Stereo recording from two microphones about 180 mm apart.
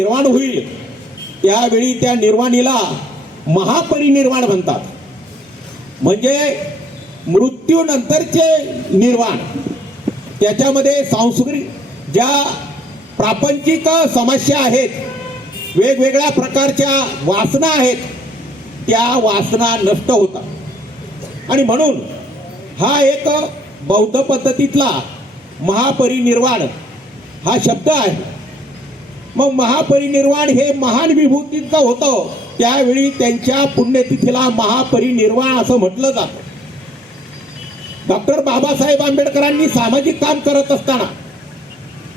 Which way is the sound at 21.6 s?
30° right (ahead or behind).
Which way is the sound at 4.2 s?
25° right (ahead or behind).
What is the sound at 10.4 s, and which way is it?
A man's voice, 25° right (ahead or behind).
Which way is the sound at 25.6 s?
25° right (ahead or behind).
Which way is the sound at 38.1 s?
30° right (ahead or behind).